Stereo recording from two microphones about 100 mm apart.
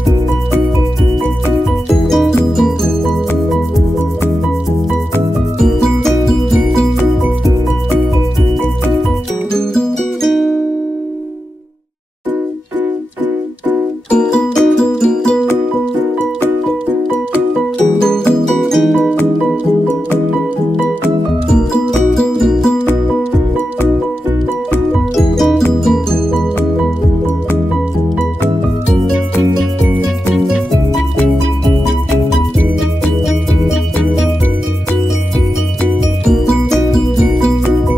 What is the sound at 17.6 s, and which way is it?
Music, 5° left (ahead or behind).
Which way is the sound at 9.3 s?
5° left (ahead or behind).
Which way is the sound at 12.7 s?
15° right (ahead or behind).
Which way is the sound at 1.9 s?
Centre (ahead or behind).